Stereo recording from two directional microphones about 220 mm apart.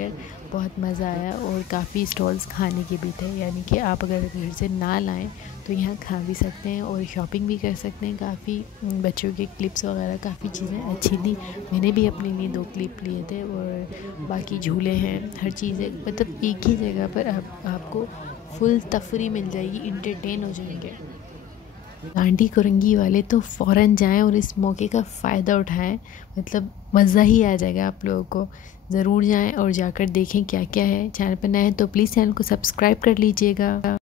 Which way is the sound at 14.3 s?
40° left (ahead or behind).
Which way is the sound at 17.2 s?
35° left (ahead or behind).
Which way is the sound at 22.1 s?
40° left (ahead or behind).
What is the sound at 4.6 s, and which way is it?
A woman's voice, 40° left (ahead or behind).